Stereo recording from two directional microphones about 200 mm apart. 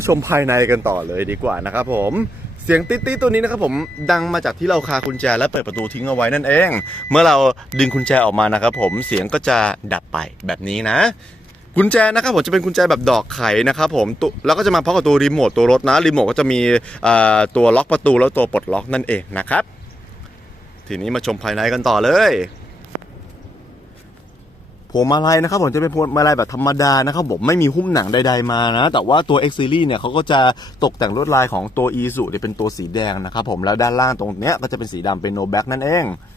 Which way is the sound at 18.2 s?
10° left (ahead or behind).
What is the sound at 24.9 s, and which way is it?
Speech, 20° left (ahead or behind).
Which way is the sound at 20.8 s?
Centre (ahead or behind).